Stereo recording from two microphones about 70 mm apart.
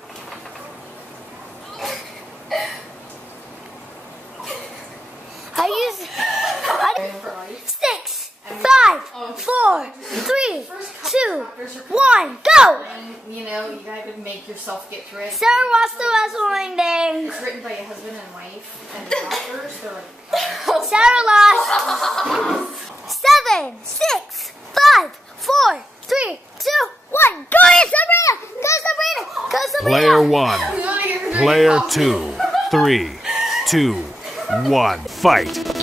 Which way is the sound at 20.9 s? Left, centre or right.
Centre.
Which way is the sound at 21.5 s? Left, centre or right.
Centre.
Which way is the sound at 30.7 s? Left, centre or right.
Right.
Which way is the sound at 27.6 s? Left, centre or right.
Centre.